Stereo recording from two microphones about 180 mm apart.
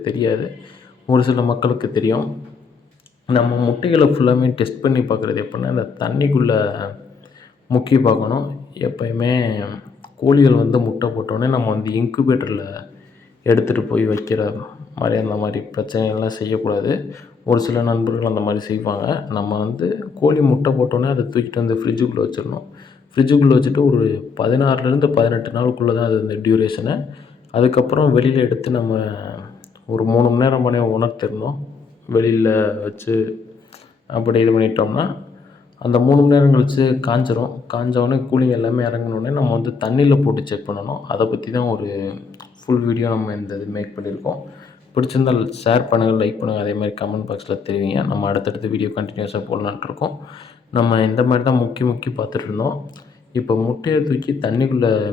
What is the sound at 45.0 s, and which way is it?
Speech, 35° left (ahead or behind).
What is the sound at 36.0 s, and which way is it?
Speech, 20° left (ahead or behind).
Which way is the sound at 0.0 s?
30° left (ahead or behind).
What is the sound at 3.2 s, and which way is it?
Speech, 30° left (ahead or behind).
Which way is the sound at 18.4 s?
20° left (ahead or behind).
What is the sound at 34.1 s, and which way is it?
Speech, 30° left (ahead or behind).